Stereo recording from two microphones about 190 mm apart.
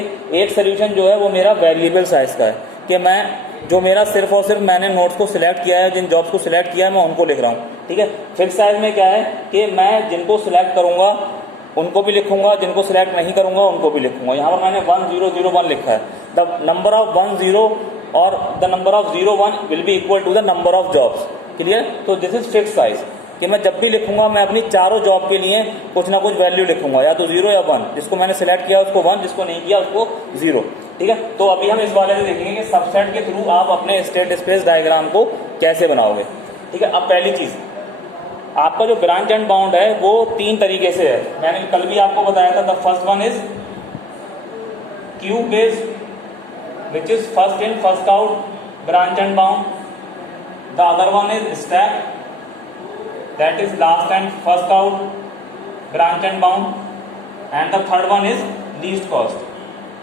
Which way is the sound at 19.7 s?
10° left (ahead or behind).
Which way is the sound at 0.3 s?
10° left (ahead or behind).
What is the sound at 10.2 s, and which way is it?
A man's voice, 10° left (ahead or behind).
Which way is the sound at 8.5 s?
10° left (ahead or behind).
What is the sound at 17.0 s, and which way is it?
A man's voice, 20° left (ahead or behind).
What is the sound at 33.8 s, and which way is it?
A man's voice, 15° left (ahead or behind).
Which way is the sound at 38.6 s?
5° left (ahead or behind).